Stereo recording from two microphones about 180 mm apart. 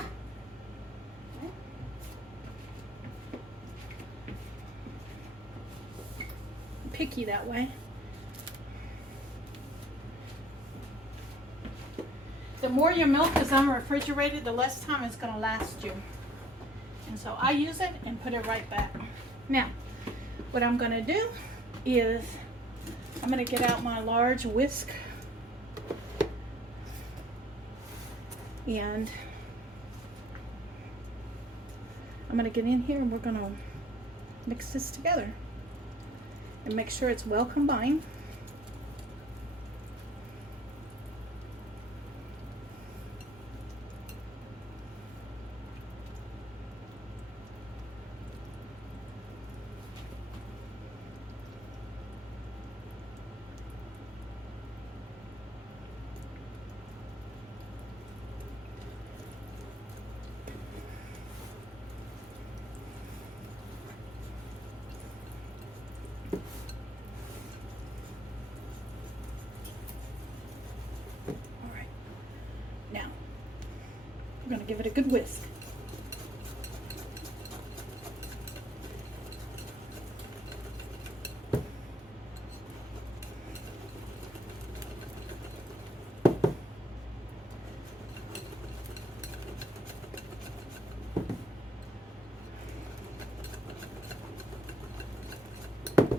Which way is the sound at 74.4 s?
45° right (ahead or behind).